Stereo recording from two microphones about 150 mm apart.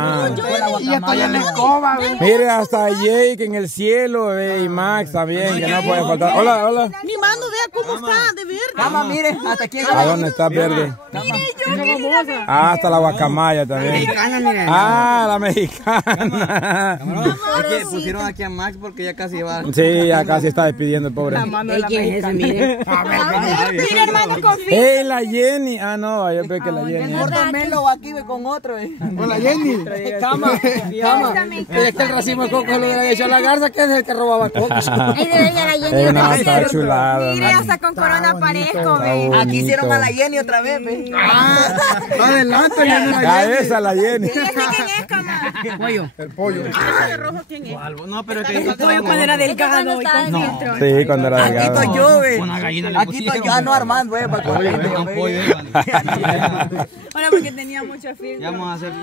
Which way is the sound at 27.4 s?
35° left (ahead or behind).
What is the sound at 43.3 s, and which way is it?
Speech, 5° right (ahead or behind).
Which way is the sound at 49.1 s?
55° left (ahead or behind).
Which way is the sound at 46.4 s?
90° left.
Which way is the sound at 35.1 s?
90° left.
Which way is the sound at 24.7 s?
20° right (ahead or behind).